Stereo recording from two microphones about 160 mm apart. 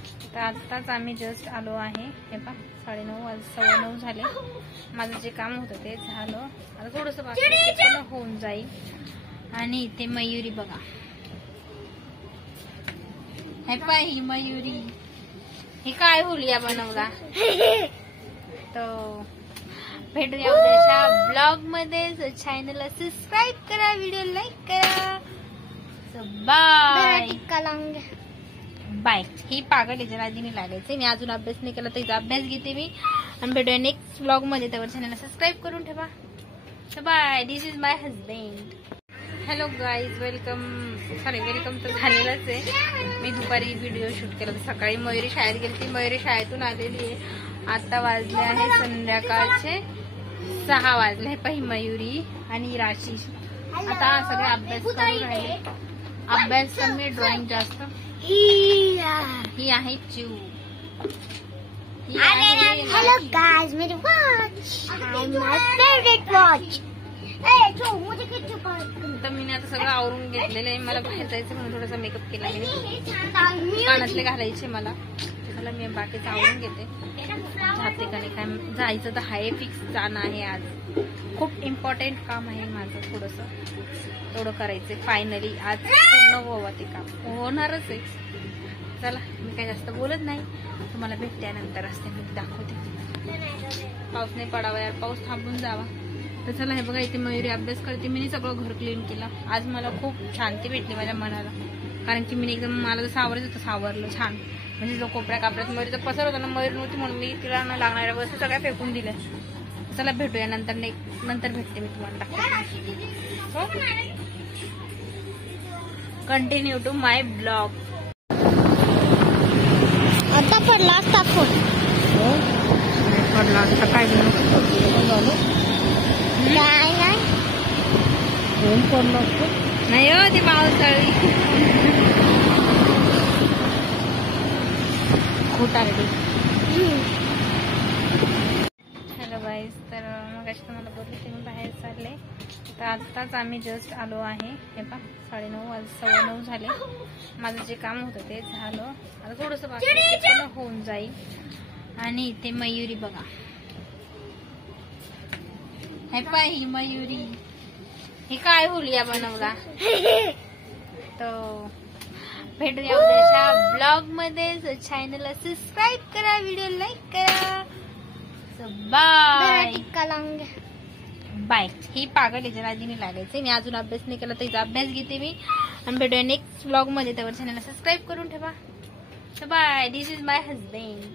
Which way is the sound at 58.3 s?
30° right (ahead or behind).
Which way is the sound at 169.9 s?
15° right (ahead or behind).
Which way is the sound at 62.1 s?
Centre (ahead or behind).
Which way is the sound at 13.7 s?
25° left (ahead or behind).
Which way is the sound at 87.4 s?
Centre (ahead or behind).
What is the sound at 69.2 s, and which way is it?
A woman's voice, 5° left (ahead or behind).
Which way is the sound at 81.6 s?
Centre (ahead or behind).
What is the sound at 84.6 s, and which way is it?
A woman's voice, 5° right (ahead or behind).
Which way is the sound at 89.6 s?
5° left (ahead or behind).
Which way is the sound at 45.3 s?
Centre (ahead or behind).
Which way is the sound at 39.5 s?
Centre (ahead or behind).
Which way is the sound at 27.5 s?
15° right (ahead or behind).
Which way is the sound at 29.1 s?
5° right (ahead or behind).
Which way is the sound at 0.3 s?
10° right (ahead or behind).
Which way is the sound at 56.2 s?
10° left (ahead or behind).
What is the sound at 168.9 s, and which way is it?
A woman's voice, 5° left (ahead or behind).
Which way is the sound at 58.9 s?
15° right (ahead or behind).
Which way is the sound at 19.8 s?
Centre (ahead or behind).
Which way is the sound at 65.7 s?
35° right (ahead or behind).